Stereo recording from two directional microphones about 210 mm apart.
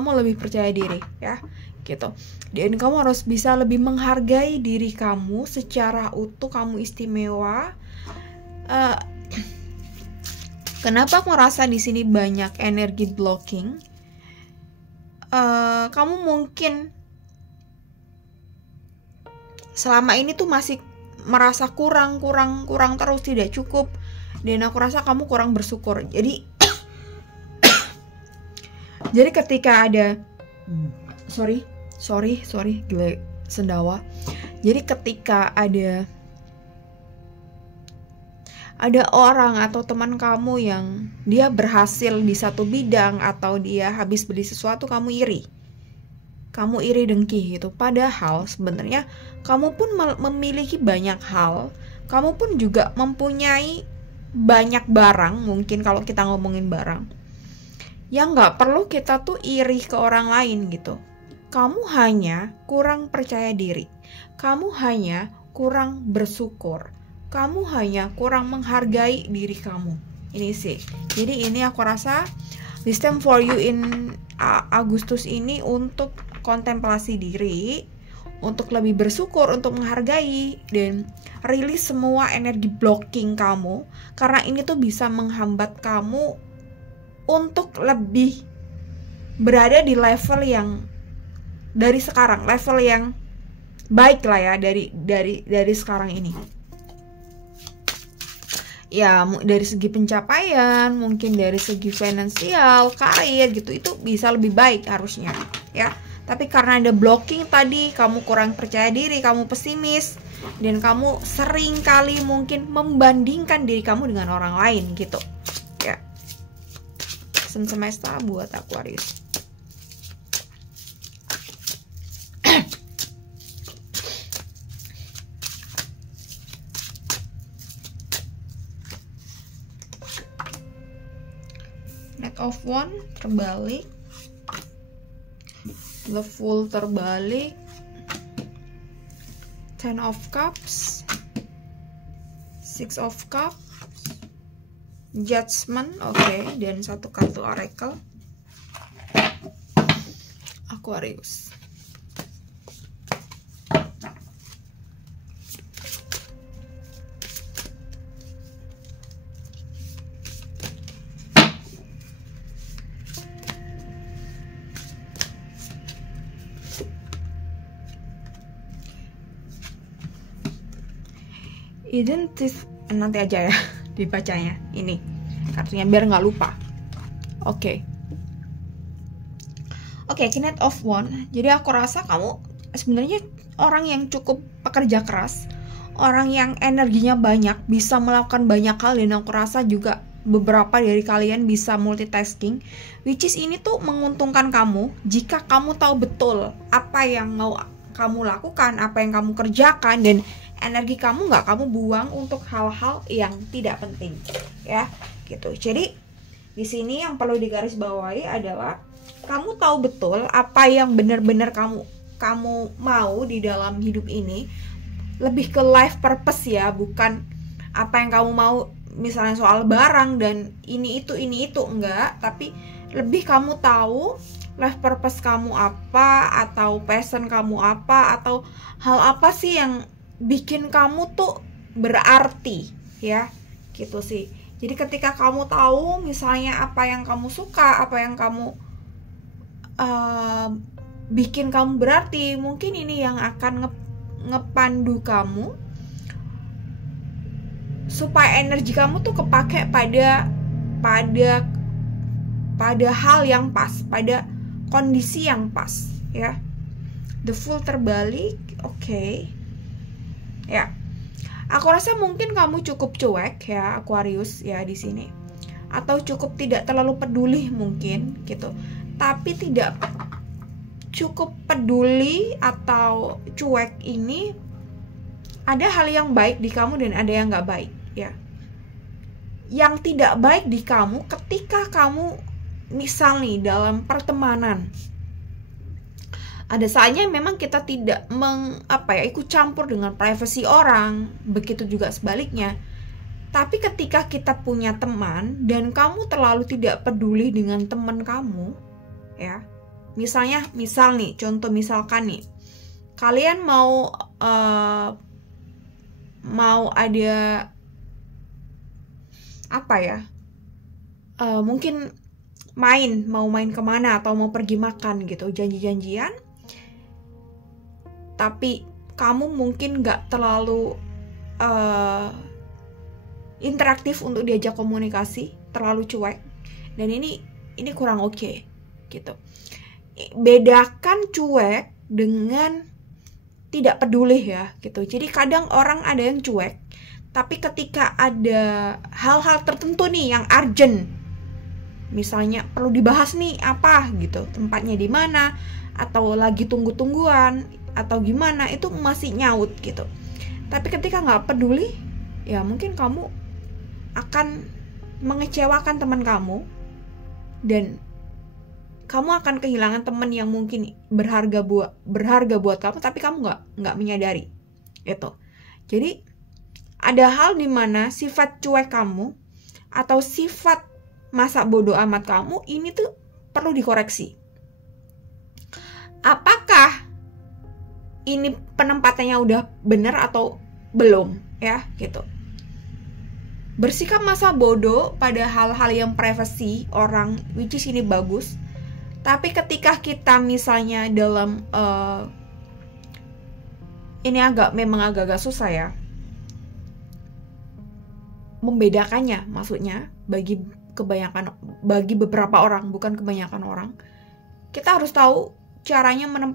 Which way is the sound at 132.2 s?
50° right (ahead or behind).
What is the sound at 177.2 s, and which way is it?
Music, 50° right (ahead or behind).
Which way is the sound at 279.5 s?
50° right (ahead or behind).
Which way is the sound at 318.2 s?
50° right (ahead or behind).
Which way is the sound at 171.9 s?
50° right (ahead or behind).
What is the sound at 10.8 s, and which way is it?
A woman's voice, 55° right (ahead or behind).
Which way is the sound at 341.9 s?
45° right (ahead or behind).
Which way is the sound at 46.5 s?
55° right (ahead or behind).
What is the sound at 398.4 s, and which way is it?
A woman's voice, 50° right (ahead or behind).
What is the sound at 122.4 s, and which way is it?
Throat clearing, 50° right (ahead or behind).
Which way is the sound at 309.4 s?
50° right (ahead or behind).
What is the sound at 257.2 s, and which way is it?
A woman's voice, 50° right (ahead or behind).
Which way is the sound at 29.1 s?
50° right (ahead or behind).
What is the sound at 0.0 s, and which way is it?
A woman's voice, 55° right (ahead or behind).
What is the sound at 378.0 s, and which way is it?
A woman's voice, 45° right (ahead or behind).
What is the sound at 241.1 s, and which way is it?
A woman's voice, 50° right (ahead or behind).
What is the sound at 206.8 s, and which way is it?
A woman's voice, 25° right (ahead or behind).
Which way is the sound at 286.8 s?
45° right (ahead or behind).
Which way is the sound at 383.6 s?
50° right (ahead or behind).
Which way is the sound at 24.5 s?
55° right (ahead or behind).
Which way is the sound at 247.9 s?
50° right (ahead or behind).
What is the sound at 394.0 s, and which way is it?
Speech, 50° right (ahead or behind).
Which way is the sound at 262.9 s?
45° right (ahead or behind).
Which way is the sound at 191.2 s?
50° right (ahead or behind).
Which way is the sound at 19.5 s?
50° right (ahead or behind).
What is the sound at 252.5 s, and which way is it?
A woman's voice, 50° right (ahead or behind).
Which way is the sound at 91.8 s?
55° right (ahead or behind).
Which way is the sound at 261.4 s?
45° right (ahead or behind).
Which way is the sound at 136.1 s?
50° right (ahead or behind).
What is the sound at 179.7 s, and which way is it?
Speech, 45° right (ahead or behind).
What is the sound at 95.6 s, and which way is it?
A woman's voice, 55° right (ahead or behind).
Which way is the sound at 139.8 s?
50° right (ahead or behind).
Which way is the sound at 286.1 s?
45° right (ahead or behind).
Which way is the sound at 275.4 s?
50° right (ahead or behind).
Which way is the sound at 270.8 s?
50° right (ahead or behind).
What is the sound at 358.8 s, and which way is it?
A woman's voice, 45° right (ahead or behind).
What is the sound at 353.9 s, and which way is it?
A woman's voice, 45° right (ahead or behind).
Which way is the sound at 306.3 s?
50° right (ahead or behind).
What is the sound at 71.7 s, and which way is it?
A woman's voice, 55° right (ahead or behind).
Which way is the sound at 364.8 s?
45° right (ahead or behind).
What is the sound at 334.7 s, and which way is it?
A woman's voice, 50° right (ahead or behind).